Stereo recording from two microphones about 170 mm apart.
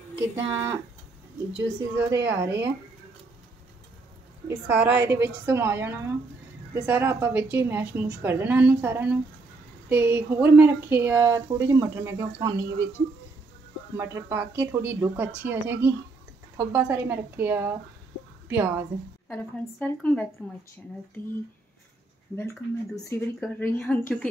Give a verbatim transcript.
कितना जूसिस ਉਹਦੇ आ रहे हैं। ये सारा ਇਹਦੇ ਵਿੱਚ ਸਮਾ ਜਾਣਾ ਵਾ ਤੇ ਸਾਰਾ ਆਪਾਂ ਵਿੱਚ ਹੀ ਮੈਸ਼ ਮੂਸ਼ ਕਰ ਦੇਣਾ ਇਹਨੂੰ ਸਾਰਾ ਨੂੰ। ਤੇ ਹੋਰ मैं रखे आ थोड़े ਜਿਹੇ मटर, मैं क्या पानी विच मटर पा के थोड़ी लुक अच्छी आ जाएगी। थोड़ा सारे मैं रखे आ प्याज। Hello friends, welcome back to my channel. The welcome मैं दूसरी बारी कर रही हूँ क्योंकि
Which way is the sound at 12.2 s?
15° right (ahead or behind).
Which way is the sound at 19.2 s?
10° left (ahead or behind).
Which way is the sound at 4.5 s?
10° right (ahead or behind).